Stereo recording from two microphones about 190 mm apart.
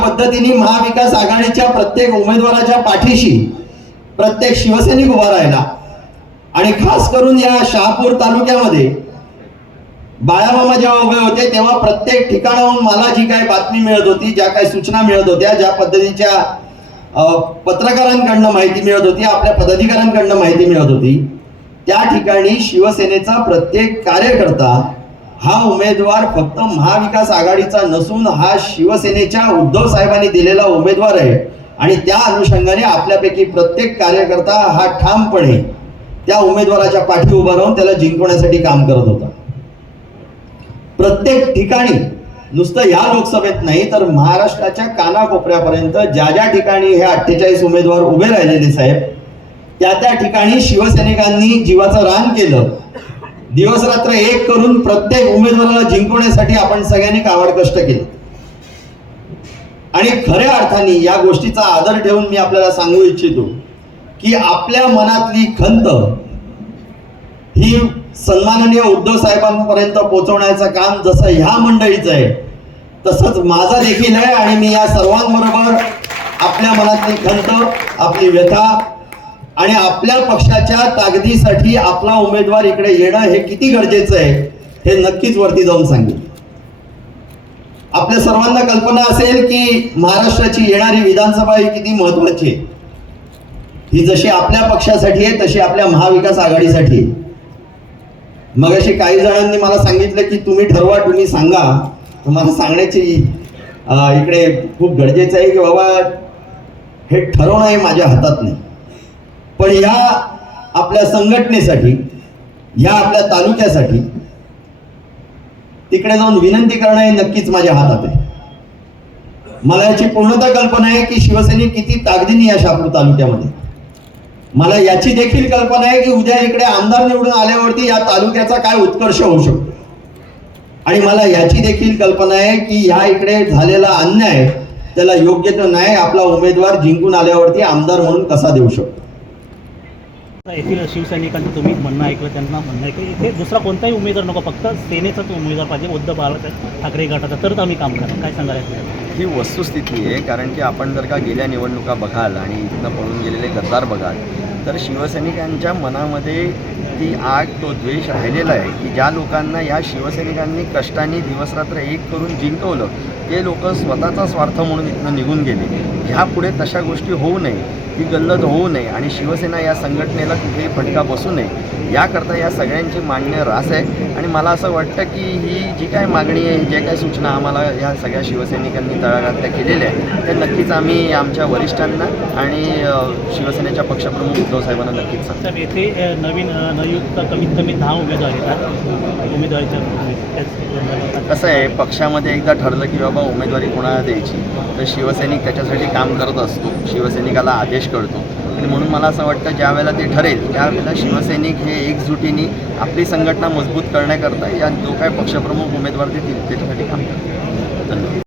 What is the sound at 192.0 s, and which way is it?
Speech, centre (ahead or behind).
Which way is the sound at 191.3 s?
30° right (ahead or behind).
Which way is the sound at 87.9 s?
35° right (ahead or behind).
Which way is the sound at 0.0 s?
35° right (ahead or behind).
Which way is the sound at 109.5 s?
35° right (ahead or behind).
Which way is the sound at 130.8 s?
35° right (ahead or behind).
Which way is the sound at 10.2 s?
35° right (ahead or behind).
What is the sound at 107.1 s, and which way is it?
A man's voice, 35° right (ahead or behind).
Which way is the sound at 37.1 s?
35° right (ahead or behind).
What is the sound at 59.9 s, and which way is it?
A man's voice, 35° right (ahead or behind).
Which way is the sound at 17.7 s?
35° right (ahead or behind).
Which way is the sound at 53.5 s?
35° right (ahead or behind).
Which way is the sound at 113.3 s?
35° right (ahead or behind).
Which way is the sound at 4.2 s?
35° right (ahead or behind).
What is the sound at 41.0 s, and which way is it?
A man's voice, 35° right (ahead or behind).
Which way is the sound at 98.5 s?
35° right (ahead or behind).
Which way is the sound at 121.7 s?
35° right (ahead or behind).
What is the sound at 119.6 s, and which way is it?
A man's voice, 35° right (ahead or behind).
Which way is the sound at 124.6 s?
35° right (ahead or behind).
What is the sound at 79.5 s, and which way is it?
A man's voice, 35° right (ahead or behind).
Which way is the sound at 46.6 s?
35° right (ahead or behind).